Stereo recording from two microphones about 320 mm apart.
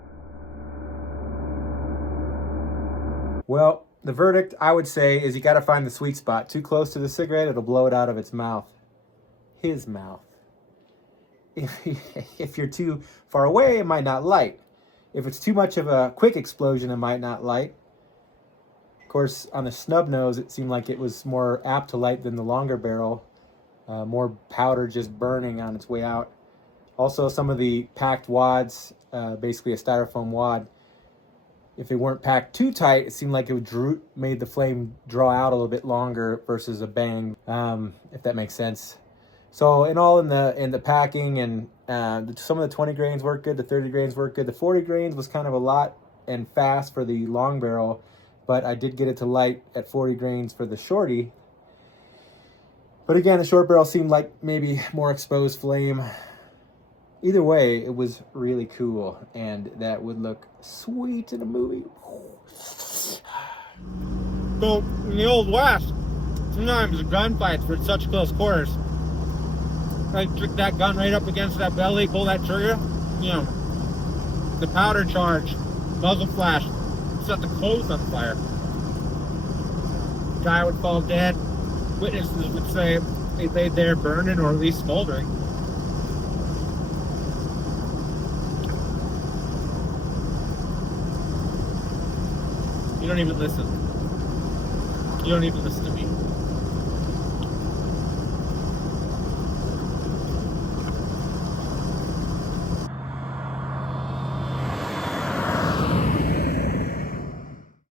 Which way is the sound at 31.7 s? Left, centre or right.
Centre.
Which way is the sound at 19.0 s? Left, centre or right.
Centre.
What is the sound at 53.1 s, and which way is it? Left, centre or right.
Speech, centre.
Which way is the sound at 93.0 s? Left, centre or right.
Centre.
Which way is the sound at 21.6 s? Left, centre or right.
Centre.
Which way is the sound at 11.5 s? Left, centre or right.
Centre.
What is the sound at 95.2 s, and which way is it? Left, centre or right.
Speech, centre.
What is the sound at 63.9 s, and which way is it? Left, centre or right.
Vehicle, centre.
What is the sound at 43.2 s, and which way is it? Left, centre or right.
Speech, centre.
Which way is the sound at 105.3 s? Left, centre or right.
Centre.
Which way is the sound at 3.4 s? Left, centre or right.
Centre.